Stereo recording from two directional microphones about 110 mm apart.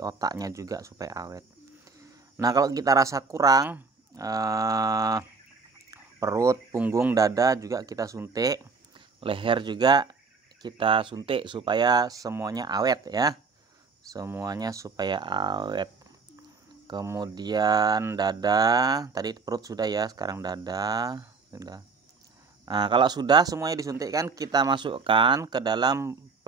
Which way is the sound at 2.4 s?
35° right (ahead or behind).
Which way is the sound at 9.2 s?
50° right (ahead or behind).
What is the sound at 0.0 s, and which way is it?
Speech, 35° right (ahead or behind).